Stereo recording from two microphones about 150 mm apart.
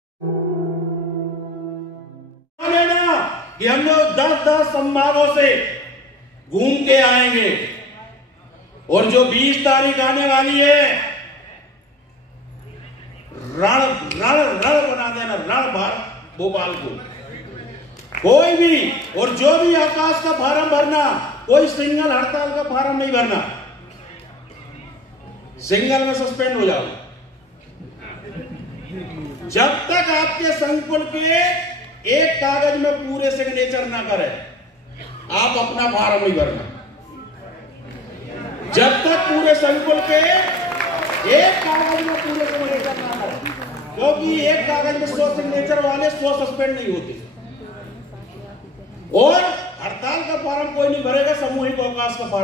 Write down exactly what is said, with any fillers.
कि हम लोग दस दस संभागों से घूम के आएंगे और जो बीस तारीख आने वाली है रण रण रण बना देना, रण भर भोपाल को कोई भी, और जो भी आकाश का फार्म भरना, कोई सिंगल हड़ताल का फार्म नहीं भरना, सिंगल में सस्पेंड हो जाओ। जब तक आपके संकुल के एक कागज में पूरे सिग्नेचर ना करे आप अपना फार्म नहीं भरना। जब तक पूरे संकुल के एक कागज में पूरे सिग्नेचर ना करे, क्योंकि एक कागज में सौ सिग्नेचर वाले सौ सस्पेंड नहीं होते। और हड़ताल का फार्म कोई नहीं भरेगा, सामूहिक अवकाश का फार्म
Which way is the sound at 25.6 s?
20° left (ahead or behind).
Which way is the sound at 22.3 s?
20° left (ahead or behind).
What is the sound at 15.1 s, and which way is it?
A man's voice, 20° left (ahead or behind).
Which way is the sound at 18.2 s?
20° left (ahead or behind).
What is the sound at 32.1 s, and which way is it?
A man's voice, 20° left (ahead or behind).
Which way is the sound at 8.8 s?
20° left (ahead or behind).